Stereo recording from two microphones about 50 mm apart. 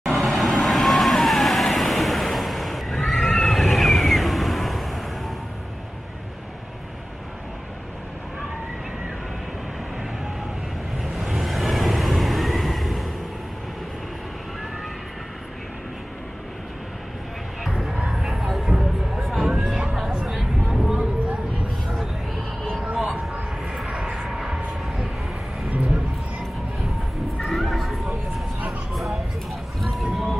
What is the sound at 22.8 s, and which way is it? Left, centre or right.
Vehicle, centre.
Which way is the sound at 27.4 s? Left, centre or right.
Centre.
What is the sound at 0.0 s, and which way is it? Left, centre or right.
Vehicle, centre.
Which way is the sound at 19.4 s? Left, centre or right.
Centre.